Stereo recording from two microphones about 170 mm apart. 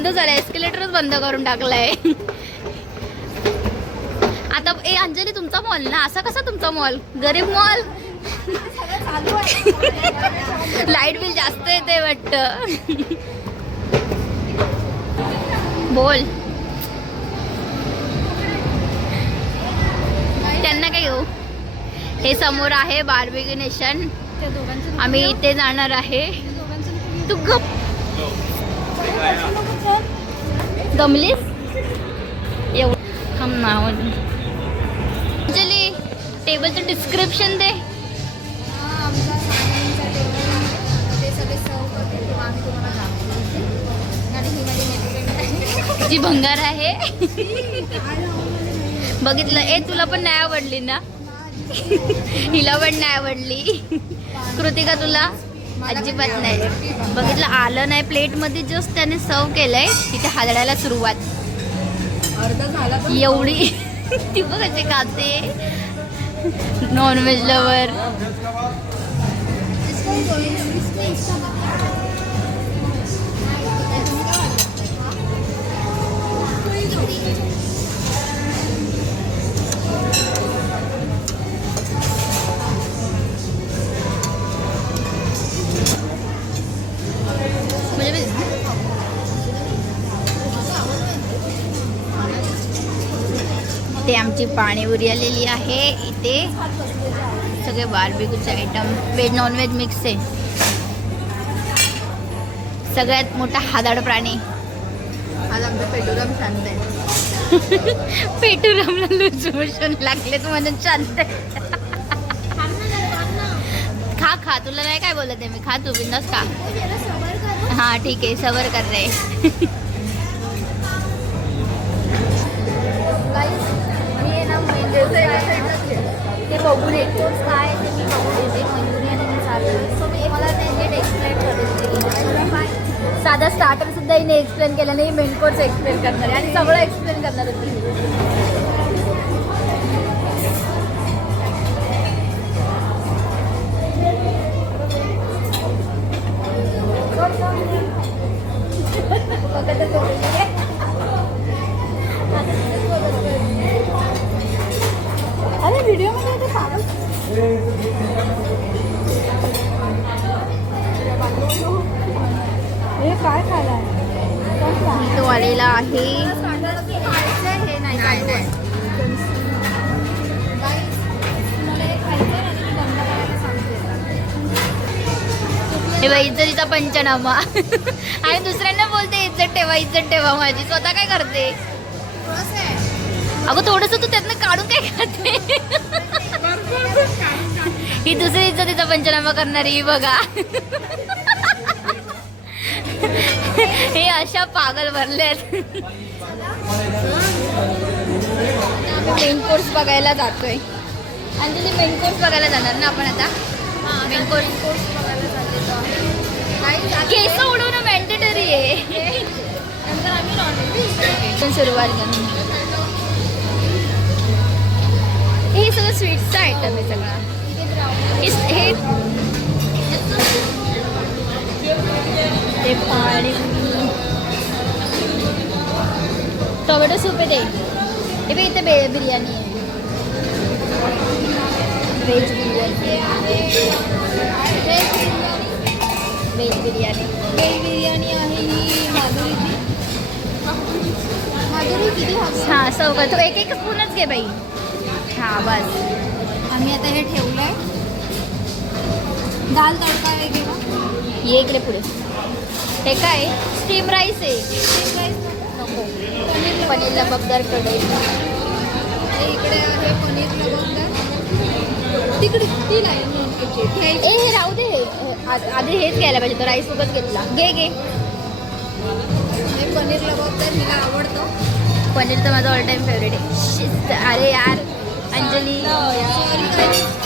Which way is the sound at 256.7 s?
20° left (ahead or behind).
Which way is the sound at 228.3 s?
15° left (ahead or behind).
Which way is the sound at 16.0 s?
5° left (ahead or behind).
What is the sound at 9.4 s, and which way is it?
A woman's voice, 15° left (ahead or behind).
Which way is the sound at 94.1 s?
10° left (ahead or behind).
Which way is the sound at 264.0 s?
20° left (ahead or behind).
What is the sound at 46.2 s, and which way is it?
A woman's voice, centre (ahead or behind).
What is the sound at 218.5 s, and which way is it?
Speech, 10° left (ahead or behind).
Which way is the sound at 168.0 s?
65° right (ahead or behind).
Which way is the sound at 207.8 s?
5° left (ahead or behind).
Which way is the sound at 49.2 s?
15° left (ahead or behind).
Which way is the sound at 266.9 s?
15° left (ahead or behind).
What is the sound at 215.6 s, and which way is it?
Speech, 15° left (ahead or behind).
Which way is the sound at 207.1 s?
5° left (ahead or behind).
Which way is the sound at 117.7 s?
5° right (ahead or behind).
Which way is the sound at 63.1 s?
5° left (ahead or behind).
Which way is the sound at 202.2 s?
Centre (ahead or behind).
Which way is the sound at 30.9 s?
5° right (ahead or behind).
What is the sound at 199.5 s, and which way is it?
A woman's voice, 15° left (ahead or behind).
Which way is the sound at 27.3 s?
20° left (ahead or behind).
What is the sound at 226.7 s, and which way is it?
Speech, 30° left (ahead or behind).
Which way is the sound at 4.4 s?
Centre (ahead or behind).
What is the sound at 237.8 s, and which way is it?
Music, 35° right (ahead or behind).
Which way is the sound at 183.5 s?
5° left (ahead or behind).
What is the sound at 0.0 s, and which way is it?
Speech, 10° left (ahead or behind).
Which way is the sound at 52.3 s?
10° left (ahead or behind).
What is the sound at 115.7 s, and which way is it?
A woman's voice, 5° right (ahead or behind).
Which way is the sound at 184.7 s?
Centre (ahead or behind).